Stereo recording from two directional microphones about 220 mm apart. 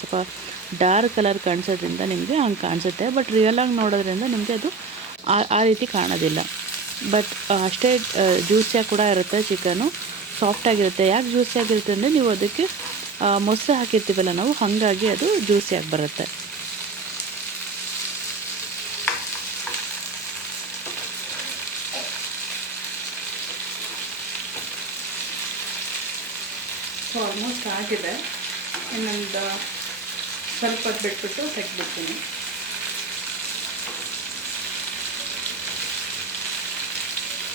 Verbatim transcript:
ಸ್ವಲ್ಪ dark colour ಕಾಣಿಸೋದ್ರಿಂದ ನಿಮಗೆ ಹಂಗೆ ಕಾಣಿಸುತ್ತೆ. ಬಟ್ ರಿಯಲಾಗಿ ನೋಡೋದ್ರಿಂದ ನಿಮಗೆ ಅದು ಆ ಆ ರೀತಿ ಕಾಣೋದಿಲ್ಲ. ಬಟ್ ಅಷ್ಟೇ ಜ್ಯೂಸಿಯಾಗಿ ಕೂಡ ಇರುತ್ತೆ ಚಿಕನು, ಸಾಫ್ಟಾಗಿರುತ್ತೆ. ಯಾಕೆ ಜ್ಯೂಸಿಯಾಗಿರುತ್ತೆ ಅಂದರೆ ನೀವು ಅದಕ್ಕೆ ಮೊಸರು ಹಾಕಿರ್ತೀವಲ್ಲ ನಾವು, ಹಾಗಾಗಿ ಅದು ಜ್ಯೂಸಿಯಾಗಿ ಬರುತ್ತೆ. ಸೊ ಆಲ್ಮೋಸ್ಟ್ ಆಗಿದೆ, ಇನ್ನೊಂದು ಸ್ವಲ್ಪ ಹೊತ್ತು ಬಿಟ್ಬಿಟ್ಟು ತೆಗೆದ್ಬಿಡ್ತೀನಿ.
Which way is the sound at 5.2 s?
30° right (ahead or behind).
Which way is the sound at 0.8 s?
30° right (ahead or behind).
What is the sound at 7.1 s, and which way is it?
Frying, 30° right (ahead or behind).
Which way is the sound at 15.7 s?
30° right (ahead or behind).